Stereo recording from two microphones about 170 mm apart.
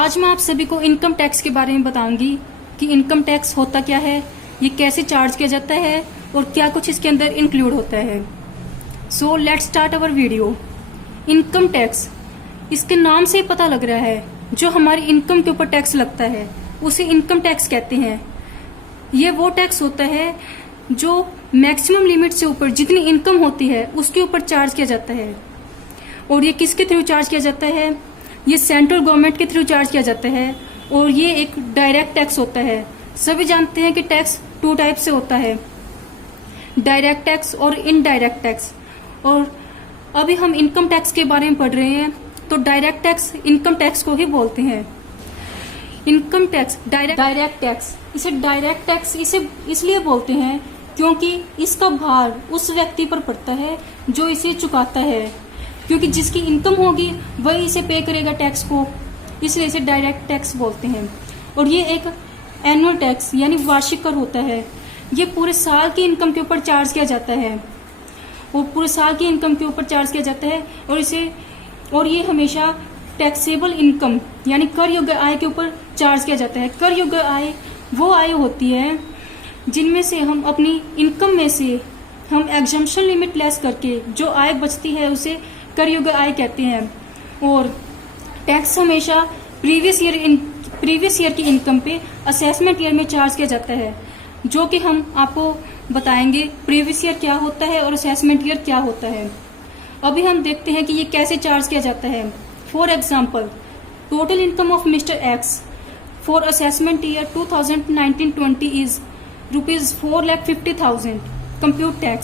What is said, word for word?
आज मैं आप सभी को इनकम टैक्स के बारे में बताऊंगी कि इनकम टैक्स होता क्या है, ये कैसे चार्ज किया जाता है और क्या कुछ इसके अंदर इंक्लूड होता है। So let's start our video. Income tax, इसके नाम से पता लग रहा है जो हमारी इनकम के ऊपर टैक्स लगता है उसे इनकम टैक्स कहते हैं। ये वो टैक्स होता है जो मैक्सिमम लिमिट से ऊपर जितनी इनकम होती है उसके ऊपर चार्ज किया जाता है। और ये किसके थ्रू चार्ज किया जाता है? ये सेंट्रल गवर्नमेंट के थ्रू चार्ज किया जाता है और ये एक डायरेक्ट टैक्स होता है। सभी जानते हैं कि टैक्स टू टाइप से होता है, डायरेक्ट टैक्स और इनडायरेक्ट टैक्स। और अभी हम इनकम टैक्स के बारे में पढ़ रहे हैं तो डायरेक्ट टैक्स इनकम टैक्स को ही बोलते हैं। Income tax direct direct tax इसे डायरेक्ट टैक्स इसे इसलिए बोलते हैं क्योंकि इसका भार उस व्यक्ति पर पड़ता है जो इसे चुकाता है, क्योंकि जिसकी इनकम होगी वही इसे पे करेगा टैक्स को, इसलिए इसे डायरेक्ट टैक्स बोलते हैं। और ये एक एनुअल टैक्स यानी वार्षिक कर होता है। ये पूरे साल की इनकम के ऊपर चार्ज किया जाता है और पूरे साल की इनकम के ऊपर चार्ज किया जाता है और इसे और ये हमेशा टैक्सेबल इनकम यानी कर योग्य आय के ऊपर चार्ज किया जाता है। कर योग्य आय वो आय होती है जिनमें से हम अपनी इनकम में से हम एग्जम्पशन लिमिट लेस करके जो आय बचती है उसे कर योग्य आय कहते हैं। और टैक्स हमेशा प्रीवियस ईयर प्रीवियस ईयर की इनकम पे असेसमेंट ईयर में चार्ज किया जाता है, जो कि हम आपको बताएंगे प्रीवियस ईयर क्या होता है और असेसमेंट ईयर क्या होता है। अभी हम देखते हैं कि ये कैसे चार्ज किया जाता है। For example, total income of mister x for assessment year two thousand nineteen twenty is rupees four lakh fifty thousand compute tax.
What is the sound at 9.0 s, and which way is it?
A woman's voice, 50° left (ahead or behind).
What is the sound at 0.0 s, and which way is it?
A woman's voice, 40° left (ahead or behind).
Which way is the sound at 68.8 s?
40° left (ahead or behind).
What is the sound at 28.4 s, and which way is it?
A woman's voice, 60° left (ahead or behind).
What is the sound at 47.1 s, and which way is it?
A woman's voice, 25° left (ahead or behind).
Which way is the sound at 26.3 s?
50° left (ahead or behind).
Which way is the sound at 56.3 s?
35° left (ahead or behind).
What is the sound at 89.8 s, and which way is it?
A woman's voice, 45° left (ahead or behind).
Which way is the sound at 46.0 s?
55° left (ahead or behind).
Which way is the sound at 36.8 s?
45° left (ahead or behind).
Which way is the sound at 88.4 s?
40° left (ahead or behind).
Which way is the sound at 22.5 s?
55° left (ahead or behind).